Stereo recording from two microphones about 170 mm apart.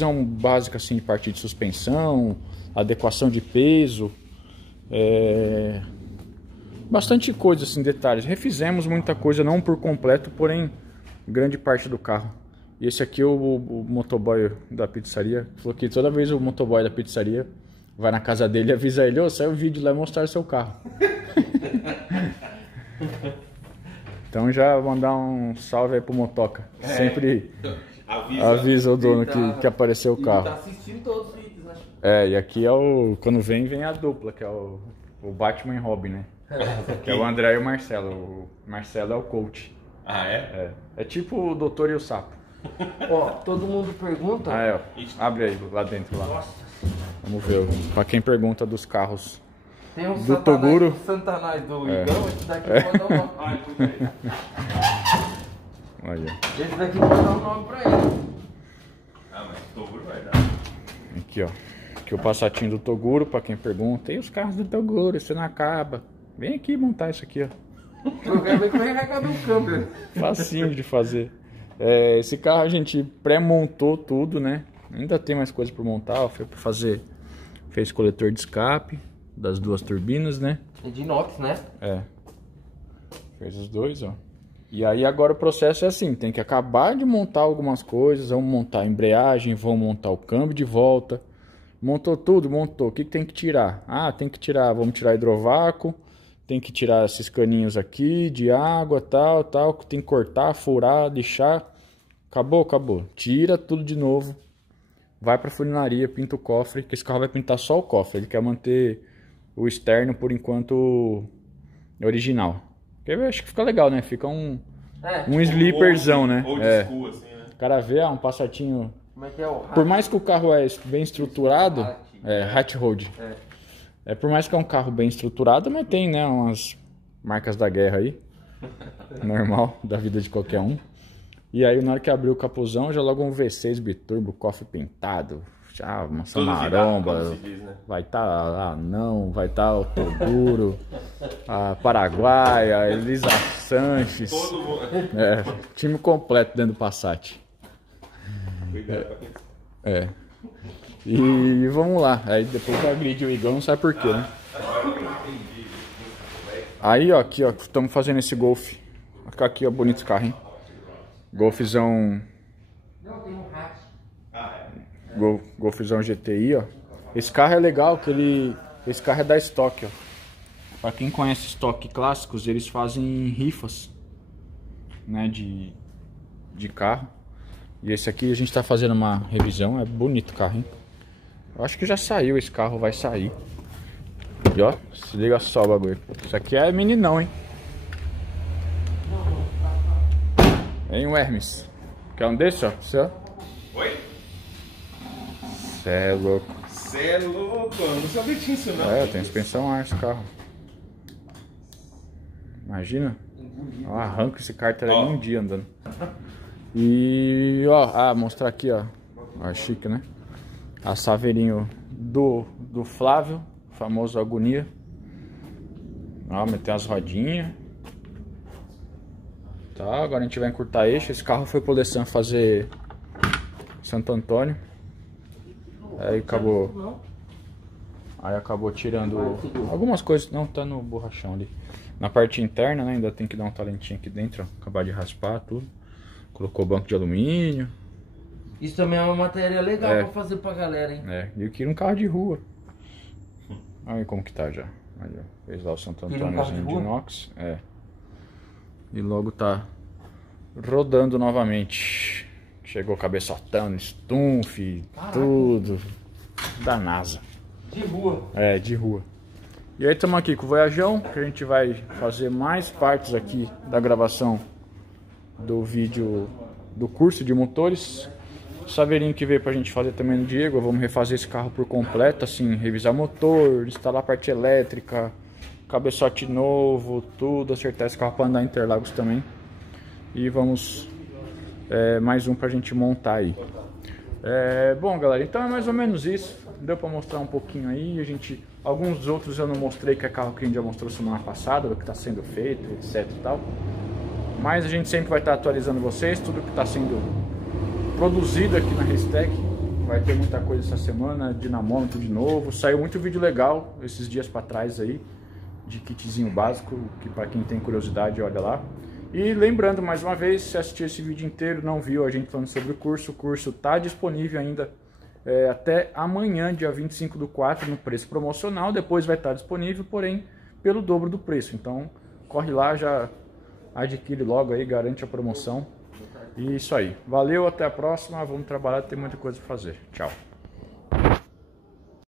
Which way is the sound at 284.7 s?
5° left (ahead or behind).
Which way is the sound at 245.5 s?
10° right (ahead or behind).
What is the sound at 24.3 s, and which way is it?
Speech, 15° left (ahead or behind).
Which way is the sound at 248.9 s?
5° left (ahead or behind).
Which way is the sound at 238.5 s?
65° left (ahead or behind).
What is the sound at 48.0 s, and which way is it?
Speech, 45° left (ahead or behind).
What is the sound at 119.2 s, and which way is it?
Speech, 10° left (ahead or behind).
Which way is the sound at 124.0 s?
40° left (ahead or behind).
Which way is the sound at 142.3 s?
15° left (ahead or behind).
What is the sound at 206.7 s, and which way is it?
Speech, 25° left (ahead or behind).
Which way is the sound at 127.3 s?
20° left (ahead or behind).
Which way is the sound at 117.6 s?
30° left (ahead or behind).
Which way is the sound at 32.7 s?
60° left (ahead or behind).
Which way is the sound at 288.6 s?
10° left (ahead or behind).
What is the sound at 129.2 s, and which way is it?
Speech, 15° left (ahead or behind).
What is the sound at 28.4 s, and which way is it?
A man's voice, 20° left (ahead or behind).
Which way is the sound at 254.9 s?
20° left (ahead or behind).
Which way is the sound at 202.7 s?
15° right (ahead or behind).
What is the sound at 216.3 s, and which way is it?
Speech, 10° left (ahead or behind).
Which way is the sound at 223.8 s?
15° left (ahead or behind).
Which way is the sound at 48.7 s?
15° left (ahead or behind).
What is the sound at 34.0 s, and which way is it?
Speech, 5° left (ahead or behind).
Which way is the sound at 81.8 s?
10° left (ahead or behind).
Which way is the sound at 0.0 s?
25° left (ahead or behind).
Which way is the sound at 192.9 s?
20° right (ahead or behind).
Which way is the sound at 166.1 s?
15° left (ahead or behind).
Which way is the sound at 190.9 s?
25° right (ahead or behind).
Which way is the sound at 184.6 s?
10° right (ahead or behind).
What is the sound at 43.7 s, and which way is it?
A man's voice, 25° left (ahead or behind).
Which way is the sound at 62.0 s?
10° left (ahead or behind).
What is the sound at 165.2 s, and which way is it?
Speech, 10° left (ahead or behind).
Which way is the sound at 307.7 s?
10° left (ahead or behind).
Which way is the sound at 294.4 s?
5° left (ahead or behind).